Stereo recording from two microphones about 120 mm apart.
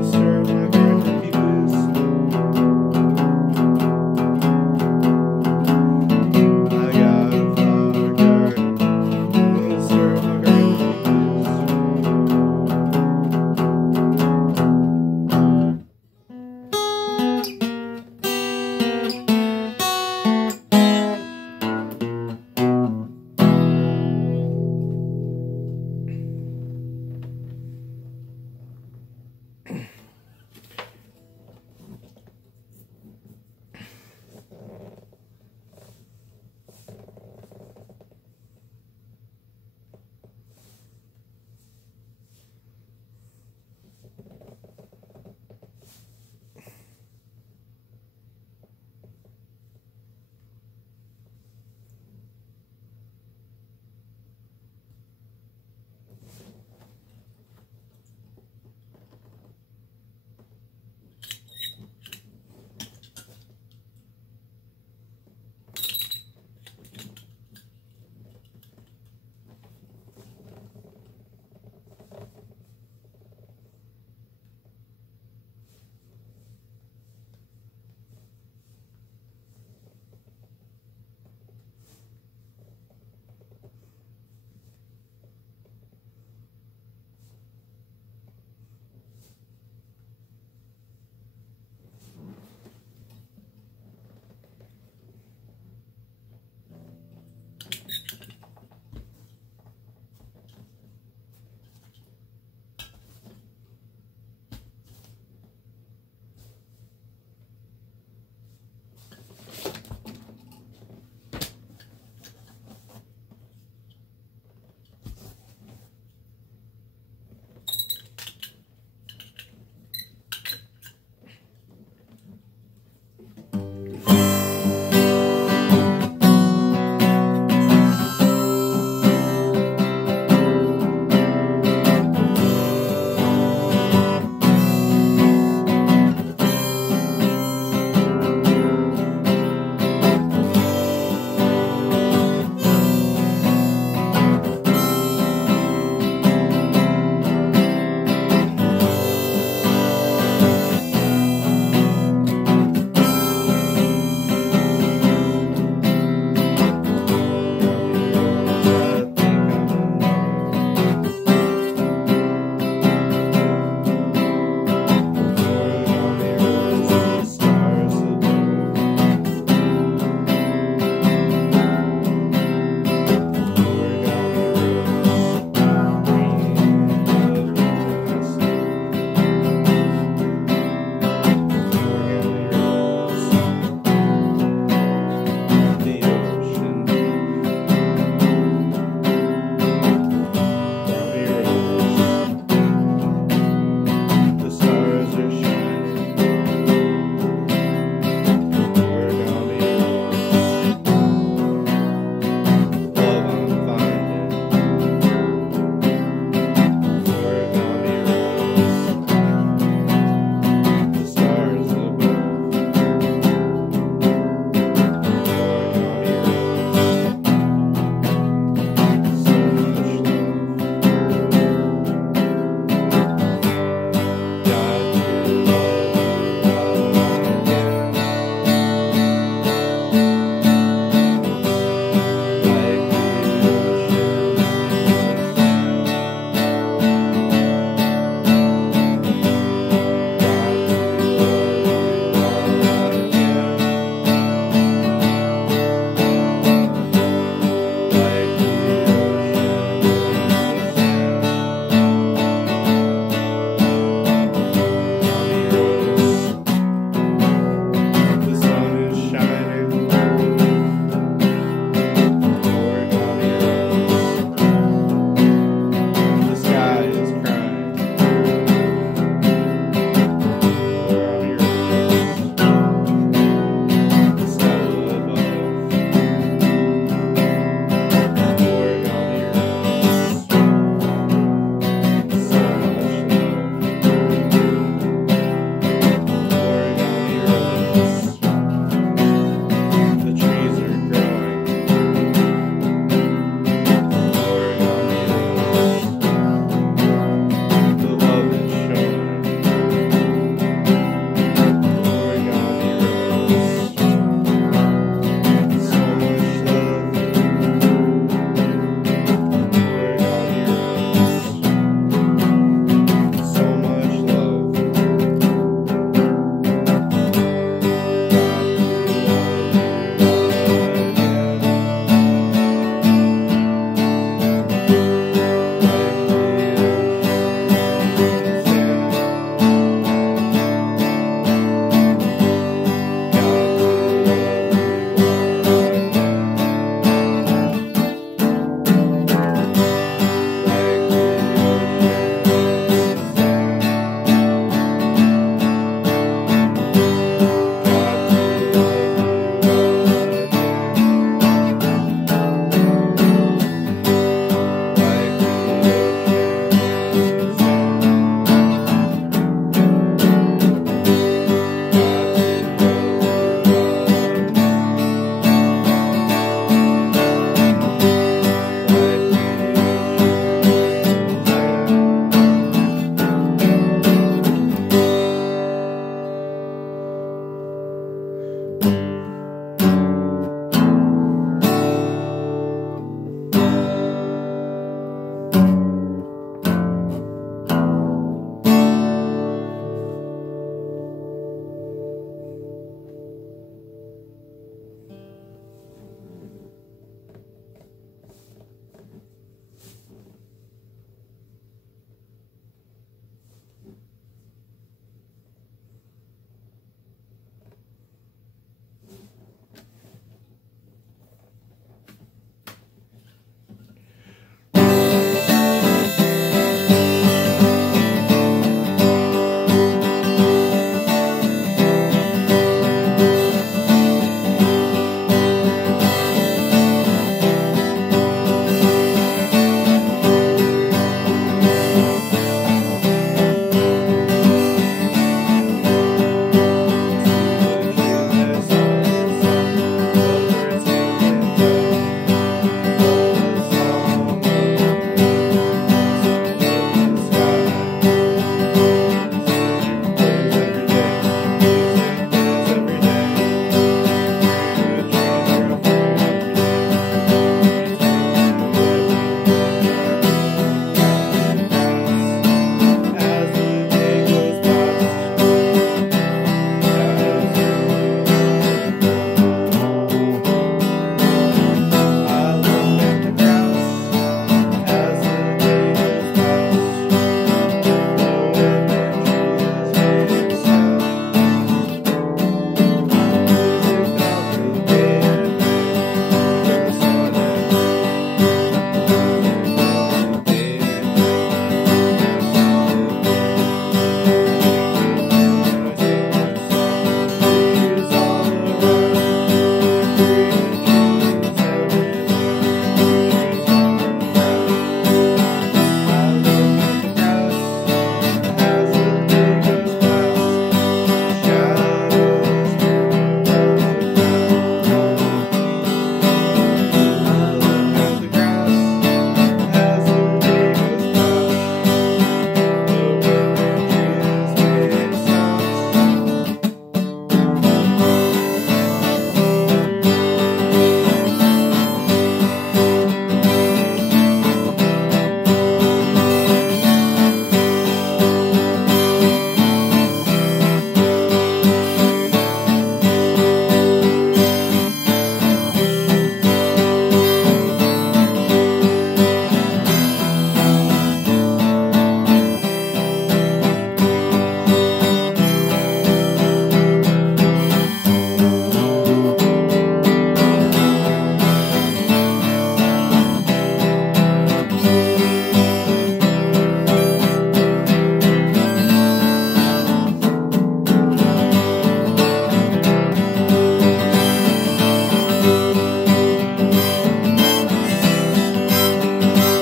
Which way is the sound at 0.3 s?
10° right (ahead or behind).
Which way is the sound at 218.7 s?
5° right (ahead or behind).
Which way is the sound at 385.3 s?
10° right (ahead or behind).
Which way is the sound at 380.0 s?
10° right (ahead or behind).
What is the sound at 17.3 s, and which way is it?
Guitar, 15° right (ahead or behind).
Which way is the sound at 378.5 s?
5° right (ahead or behind).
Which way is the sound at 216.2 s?
10° right (ahead or behind).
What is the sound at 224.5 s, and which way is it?
Music, 10° right (ahead or behind).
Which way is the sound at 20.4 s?
10° right (ahead or behind).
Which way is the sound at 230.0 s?
10° right (ahead or behind).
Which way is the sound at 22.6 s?
5° right (ahead or behind).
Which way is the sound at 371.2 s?
Centre (ahead or behind).